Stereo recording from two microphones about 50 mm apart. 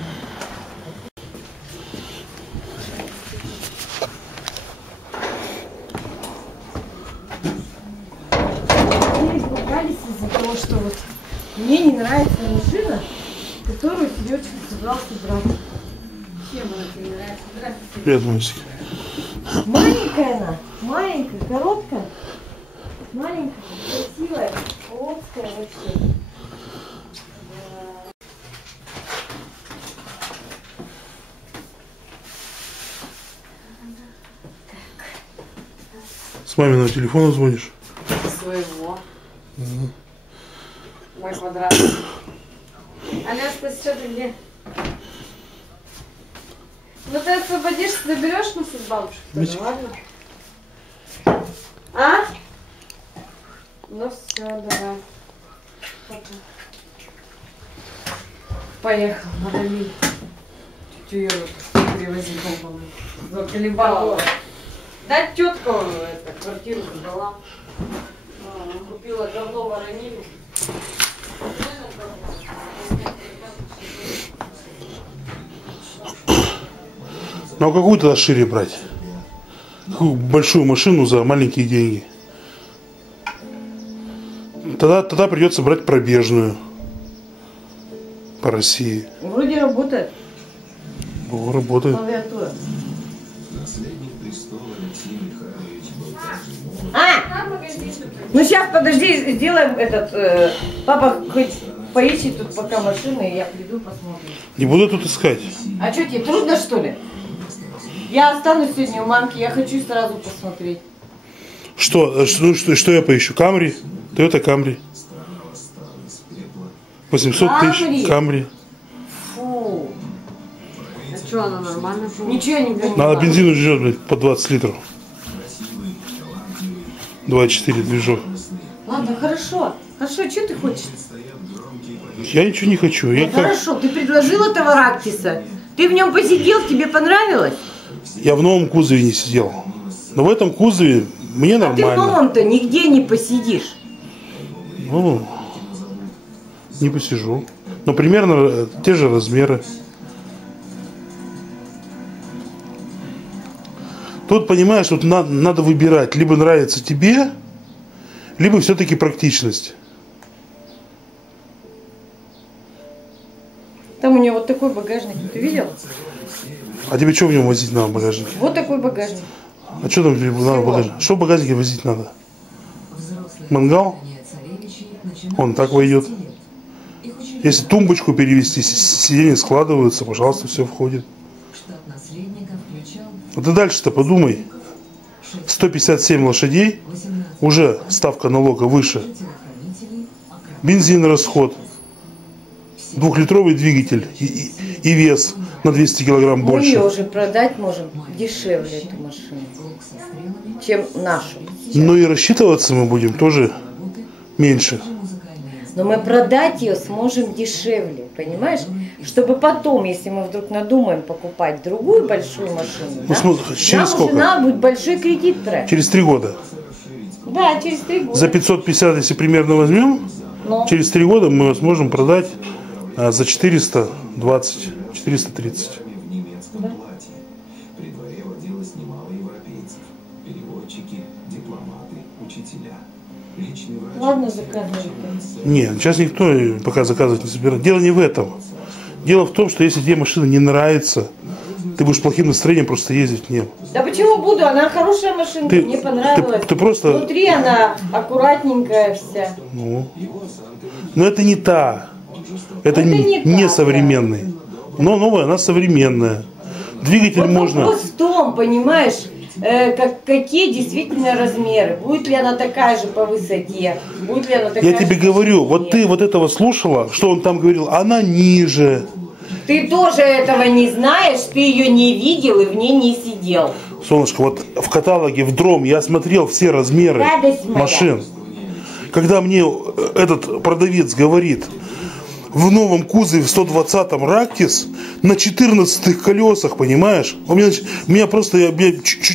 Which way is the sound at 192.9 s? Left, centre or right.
Centre.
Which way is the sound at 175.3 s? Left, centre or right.
Centre.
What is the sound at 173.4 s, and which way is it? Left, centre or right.
A man's voice, centre.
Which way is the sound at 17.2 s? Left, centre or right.
Centre.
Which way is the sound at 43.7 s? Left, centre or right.
Centre.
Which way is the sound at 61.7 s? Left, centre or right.
Centre.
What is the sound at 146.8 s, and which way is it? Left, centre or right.
Speech, right.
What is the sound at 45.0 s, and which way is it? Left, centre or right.
Cupboard open or close, centre.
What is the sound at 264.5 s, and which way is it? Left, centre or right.
A man's voice, right.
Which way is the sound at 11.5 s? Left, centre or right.
Centre.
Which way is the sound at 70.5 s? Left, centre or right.
Centre.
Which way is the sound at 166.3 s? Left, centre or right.
Right.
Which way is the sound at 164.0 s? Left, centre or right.
Centre.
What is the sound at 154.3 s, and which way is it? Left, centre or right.
Speech, centre.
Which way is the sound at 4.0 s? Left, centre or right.
Left.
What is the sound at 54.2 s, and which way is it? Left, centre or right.
Speech, centre.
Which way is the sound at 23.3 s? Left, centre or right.
Centre.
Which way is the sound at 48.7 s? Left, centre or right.
Centre.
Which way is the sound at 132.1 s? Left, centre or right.
Centre.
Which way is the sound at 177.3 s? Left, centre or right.
Centre.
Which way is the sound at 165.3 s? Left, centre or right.
Right.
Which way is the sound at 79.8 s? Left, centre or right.
Centre.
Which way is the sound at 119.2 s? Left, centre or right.
Centre.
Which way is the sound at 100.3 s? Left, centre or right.
Centre.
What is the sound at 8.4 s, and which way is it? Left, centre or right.
Bird, left.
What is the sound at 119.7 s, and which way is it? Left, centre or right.
Bird, centre.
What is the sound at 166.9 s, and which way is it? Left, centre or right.
A man's voice, centre.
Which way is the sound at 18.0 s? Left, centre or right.
Centre.